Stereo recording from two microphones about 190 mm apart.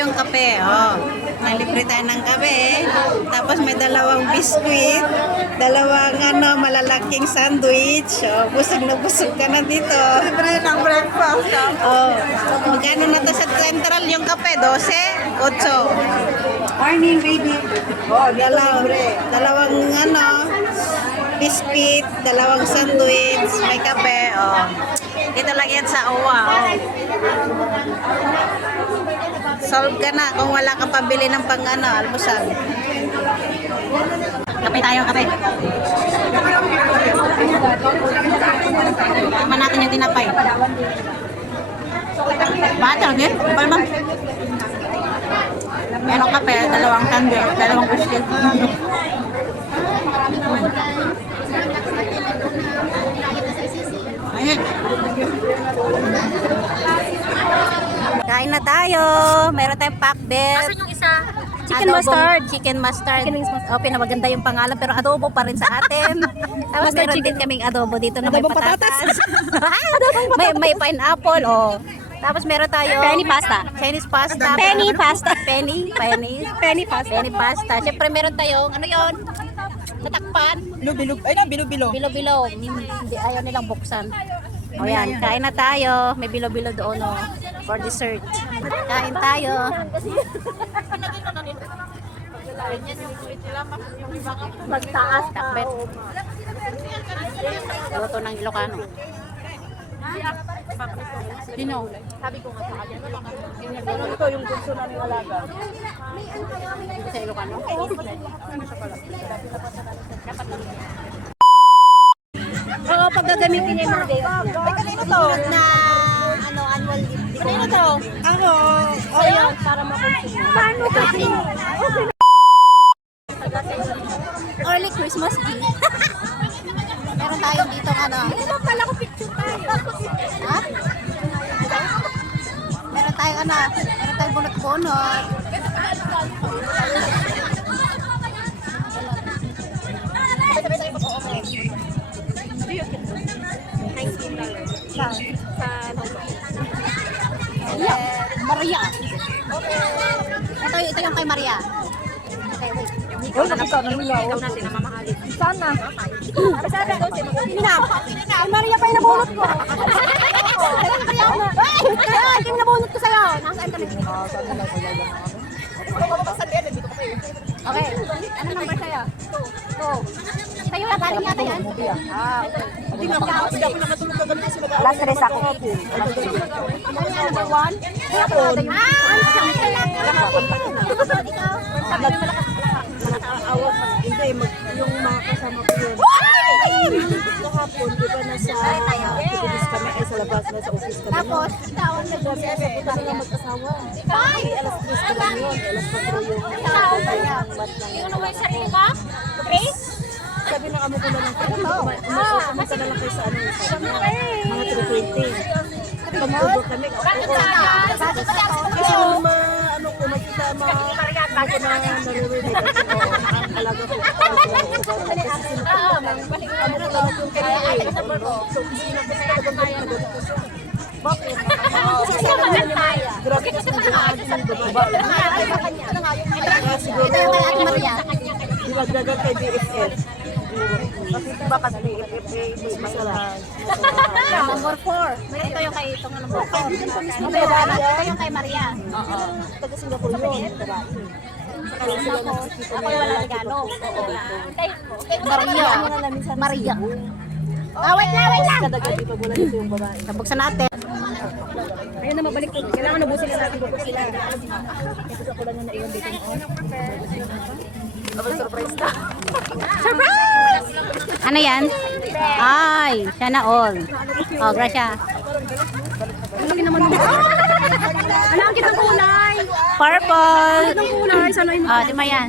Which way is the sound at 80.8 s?
35° left (ahead or behind).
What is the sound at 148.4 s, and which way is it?
Music, 25° right (ahead or behind).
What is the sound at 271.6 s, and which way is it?
Speech, centre (ahead or behind).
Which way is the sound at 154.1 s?
Centre (ahead or behind).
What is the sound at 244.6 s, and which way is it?
Speech, 25° left (ahead or behind).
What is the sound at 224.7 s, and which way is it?
Speech, 25° left (ahead or behind).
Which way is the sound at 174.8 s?
20° left (ahead or behind).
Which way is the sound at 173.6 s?
40° right (ahead or behind).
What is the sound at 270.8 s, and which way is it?
A woman's voice, 60° left (ahead or behind).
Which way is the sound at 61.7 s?
15° right (ahead or behind).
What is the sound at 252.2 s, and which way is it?
A woman's voice, 55° left (ahead or behind).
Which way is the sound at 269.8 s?
Centre (ahead or behind).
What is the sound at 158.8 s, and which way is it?
Speech, 15° right (ahead or behind).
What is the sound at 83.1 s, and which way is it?
A woman's voice, 15° right (ahead or behind).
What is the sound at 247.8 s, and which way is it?
A woman's voice, 20° right (ahead or behind).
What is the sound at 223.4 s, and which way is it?
Music, 25° left (ahead or behind).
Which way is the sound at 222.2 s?
25° left (ahead or behind).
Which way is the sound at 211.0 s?
15° left (ahead or behind).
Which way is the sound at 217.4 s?
20° left (ahead or behind).